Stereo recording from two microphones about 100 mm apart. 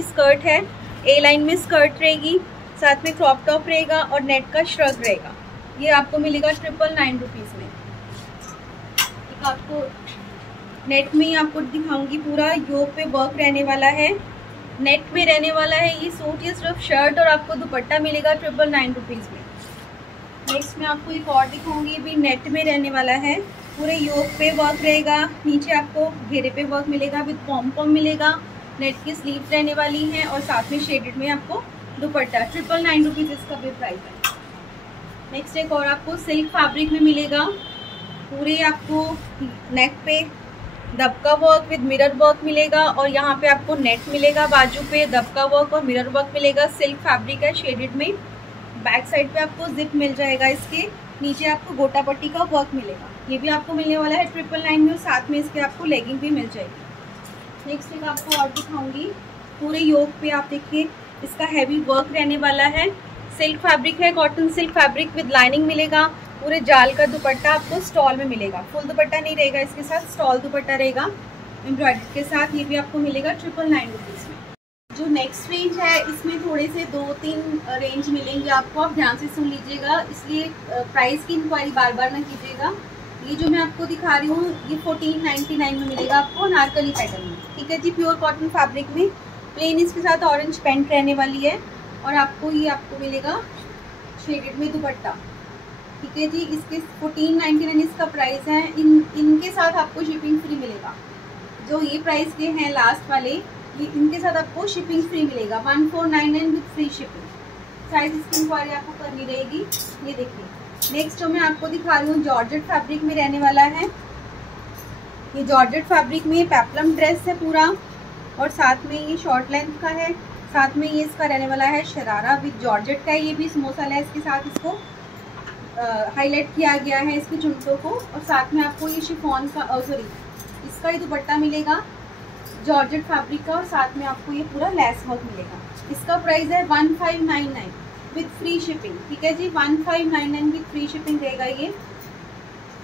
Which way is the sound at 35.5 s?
15° right (ahead or behind).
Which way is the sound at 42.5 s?
10° right (ahead or behind).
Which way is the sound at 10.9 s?
15° right (ahead or behind).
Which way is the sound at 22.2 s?
15° right (ahead or behind).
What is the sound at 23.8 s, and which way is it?
Speech, 15° right (ahead or behind).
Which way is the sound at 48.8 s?
20° right (ahead or behind).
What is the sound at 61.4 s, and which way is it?
A woman's voice, 15° right (ahead or behind).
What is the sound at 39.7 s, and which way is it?
A woman's voice, 10° right (ahead or behind).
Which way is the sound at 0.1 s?
Centre (ahead or behind).